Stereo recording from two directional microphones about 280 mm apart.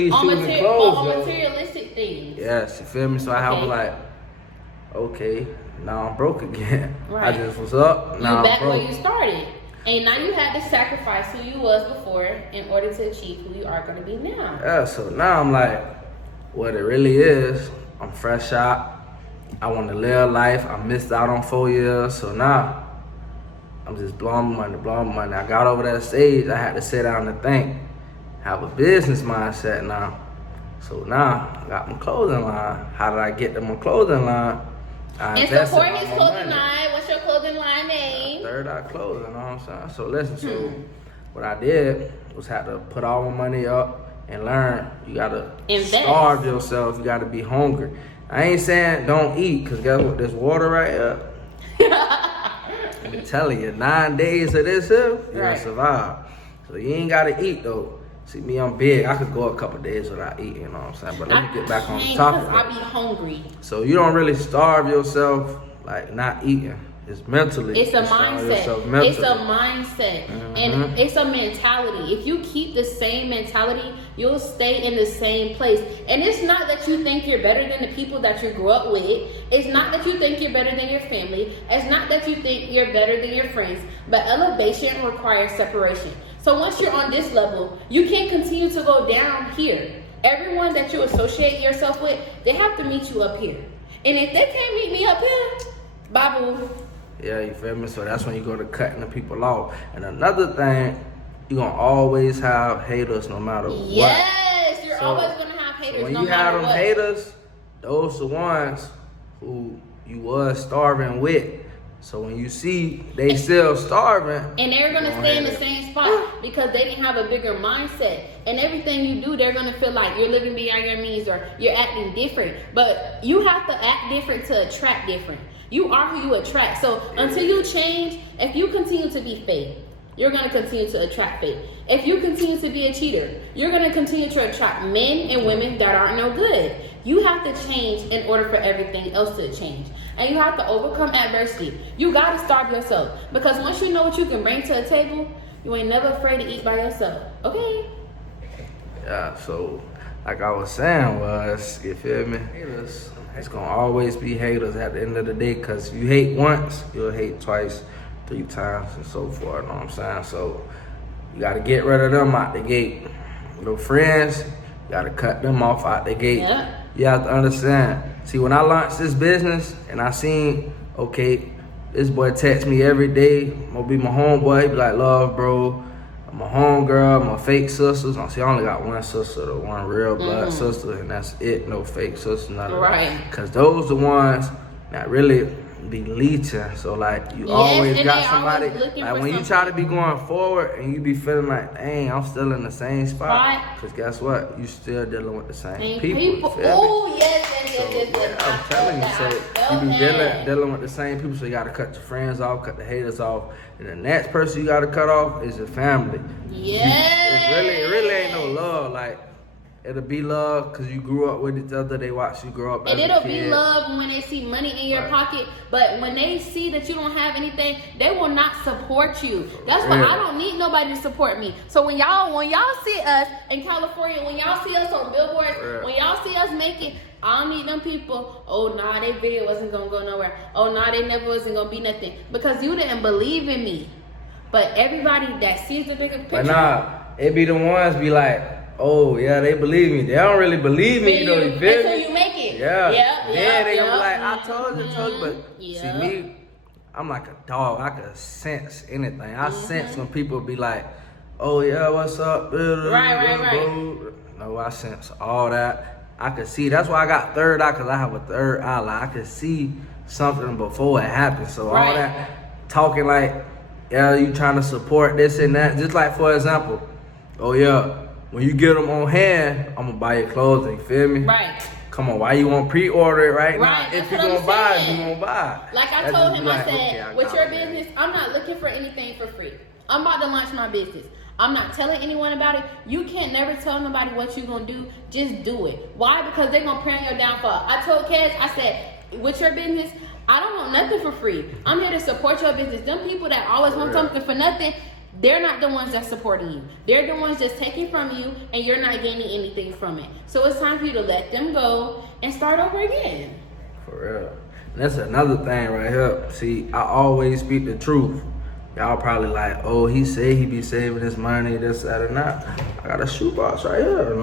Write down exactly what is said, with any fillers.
On, mater- clothes, on materialistic things. Yes, you feel me? So I okay. have like, okay, now I'm broke again. Right. I just was up. Now you I'm back broke. Where you started. And now you had to sacrifice who you was before in order to achieve who you are going to be now. Yeah, so now I'm like, what it really is, I'm fresh out. I want to live life. I missed out on four years. So now I'm just blowing money, blowing money. I got over that stage. I had to sit down and think. Have a business mindset now. So now I got my clothing line. How did I get to my clothing line? I and support his clothing line. What's your clothing line name? Third Eye Clothing, you know what I'm saying? So listen, so hmm. what I did was have to put all my money up and learn. You gotta Invest. starve yourself. You gotta be hungry. I ain't saying don't eat, cause guess what? There's water right here. I'm telling you, nine days of this here, you'll right. survive. So you ain't gotta eat though. See me, I'm big. I could go a couple days without eating, you know what I'm saying? But let me get back on the topic. I be hungry. So you don't really starve yourself, like not eating. It's mentally. It's a mindset. It's a mindset. Mm-hmm. And it's a mentality. If you keep the same mentality, you'll stay in the same place. And it's not that you think you're better than the people that you grew up with. It's not that you think you're better than your family. It's not that you think you're better than your friends. But elevation requires separation. So once you're on this level, you can't continue to go down here. Everyone that you associate yourself with, they have to meet you up here. And if they can't meet me up here, bye-boo. Yeah, you feel me? So that's when you go to cutting the people off. And another thing, you're going to always have haters no matter what. Yes, you're so, always going to have haters so when no you matter have them what. haters, those are the ones who you was starving with. So when you see they still starving. And they're going to stay in the same spot because they didn't have a bigger mindset. And everything you do, they're going to feel like you're living beyond your means or you're acting different. But you have to act different to attract different. You are who you attract. So until you change, if you continue to be fake, you're going to continue to attract fake. If you continue to be a cheater, you're going to continue to attract men and women that aren't no good. You have to change in order for everything else to change. And you have to overcome adversity. You got to starve yourself. Because once you know what you can bring to a table, you ain't never afraid to eat by yourself. Okay? Yeah, so like I was saying was, you feel me? Haters. It's going to always be haters at the end of the day. Because if you hate once, you'll hate twice, three times, and so forth. You know what I'm saying? So You gotta get rid of them out the gate. Little friends, you gotta cut them off out the gate. Yeah. You have to understand. See, when I launched this business and I seen, okay, this boy text me every day. I'm gonna be my homeboy. He be like, love, bro. I'm a homegirl, my fake sisters. I see, I only got one sister, the one real blood mm-hmm. sister, and that's it. No fake sister, none of right. that. Because those the ones that really be leeching. So, like, you yes, always got somebody. Always like, when you try to be going forward and you be feeling like, dang, I'm still in the same spot. Because right. guess what? You still dealing with the same, same people. people. Oh, yes, yes, so, yes, yes. Yeah, I'm telling you. So, you be dealing, dealing with the same people. So, you got to cut your friends off, cut the haters off. And the next person you got to cut off is your family. Yeah. It's really, it really ain't no love. Like, it'll be love because you grew up with each other. They watch you grow up as a kid. And it'll be love when they see money in your right. pocket. But when they see that you don't have anything, they will not support you. That's why yeah. I don't need nobody to support me. So when y'all when y'all see us in California, when y'all see us on billboards, yeah. when y'all see us making, I don't need them people, oh, nah, their video wasn't going to go nowhere. Oh, nah, they never wasn't going to be nothing. Because you didn't believe in me. But everybody that sees the bigger picture. But nah, it be the ones be like, oh, yeah, they believe me. They don't really believe me, though. You feel me? Until you make it. Yeah. Yeah, yeah, they gonna be like, I told you, I told you. But yeah. see, me, I'm like a dog. I can sense anything. I mm-hmm. sense when people be like, oh, yeah, what's up? Right, right, right. No, I sense all that. I could see. That's why I got third eye, because I have a third eye. Like, I could see something before it happens. So right. all that talking like, yeah, you trying to support this and that. Just like, for example, oh, yeah, when you get them on hand, I'm going to buy your clothes. You feel me? Right. Come on, why you want to pre-order it right, right. now? If you're going to buy it, you're going to buy it. Like I That's told him, like, I said, okay, I with your business, that. I'm not looking for anything for free. I'm about to launch my business. I'm not telling anyone about it. You can't never tell nobody what you're going to do. Just do it. Why? Because they're going to pray on your downfall. I told Kez, I said, with your business, I don't want nothing for free. I'm here to support your business. Them people that always want something for nothing, they're not the ones that's supporting you. They're the ones just taking from you, and you're not gaining anything from it. So it's time for you to let them go and start over again. For real. And that's another thing right here. See, I always speak the truth. Y'all probably like, oh, he said he be saving his money, this, that, and that. I got a shoebox right here.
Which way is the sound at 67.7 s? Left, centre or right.
Centre.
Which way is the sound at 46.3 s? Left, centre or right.
Centre.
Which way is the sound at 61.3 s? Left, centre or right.
Centre.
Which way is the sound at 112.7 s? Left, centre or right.
Centre.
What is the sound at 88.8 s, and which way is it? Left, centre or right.
A woman's voice, centre.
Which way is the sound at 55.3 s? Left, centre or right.
Centre.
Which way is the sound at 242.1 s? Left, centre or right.
Right.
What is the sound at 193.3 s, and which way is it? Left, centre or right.
A man's voice, centre.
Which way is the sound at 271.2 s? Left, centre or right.
Centre.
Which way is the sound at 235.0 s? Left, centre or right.
Centre.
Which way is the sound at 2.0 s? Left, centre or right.
Centre.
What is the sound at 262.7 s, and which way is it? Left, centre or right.
A man's voice, centre.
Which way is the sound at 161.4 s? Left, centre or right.
Centre.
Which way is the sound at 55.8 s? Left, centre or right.
Centre.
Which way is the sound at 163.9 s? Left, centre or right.
Centre.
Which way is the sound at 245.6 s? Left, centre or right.
Centre.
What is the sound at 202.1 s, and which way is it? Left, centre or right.
A man's voice, centre.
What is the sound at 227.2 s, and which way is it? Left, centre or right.
A woman's voice, centre.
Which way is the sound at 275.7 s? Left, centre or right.
Centre.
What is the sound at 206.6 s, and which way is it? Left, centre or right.
Speech, centre.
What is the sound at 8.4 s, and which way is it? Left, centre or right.
A woman's voice, centre.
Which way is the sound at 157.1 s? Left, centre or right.
Centre.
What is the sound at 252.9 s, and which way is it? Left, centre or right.
Speech, centre.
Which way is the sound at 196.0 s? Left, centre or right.
Centre.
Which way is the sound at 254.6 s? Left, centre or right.
Centre.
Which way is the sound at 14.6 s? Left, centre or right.
Centre.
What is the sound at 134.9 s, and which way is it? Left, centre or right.
A woman's voice, centre.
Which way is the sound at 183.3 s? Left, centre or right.
Centre.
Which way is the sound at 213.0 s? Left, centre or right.
Centre.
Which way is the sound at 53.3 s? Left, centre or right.
Centre.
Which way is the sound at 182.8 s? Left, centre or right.
Centre.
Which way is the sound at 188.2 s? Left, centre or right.
Centre.